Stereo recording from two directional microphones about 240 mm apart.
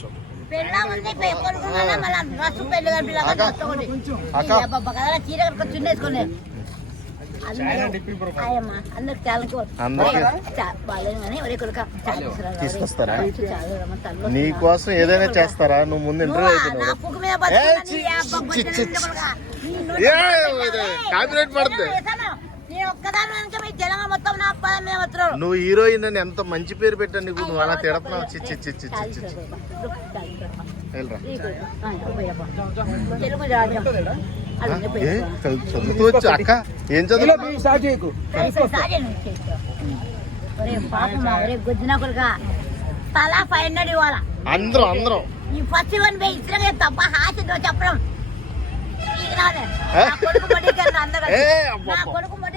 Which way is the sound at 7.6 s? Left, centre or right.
Right.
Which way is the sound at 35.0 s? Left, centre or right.
Centre.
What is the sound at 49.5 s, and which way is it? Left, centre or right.
Speech, centre.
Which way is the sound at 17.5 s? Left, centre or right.
Centre.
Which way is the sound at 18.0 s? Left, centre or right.
Centre.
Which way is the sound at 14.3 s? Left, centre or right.
Centre.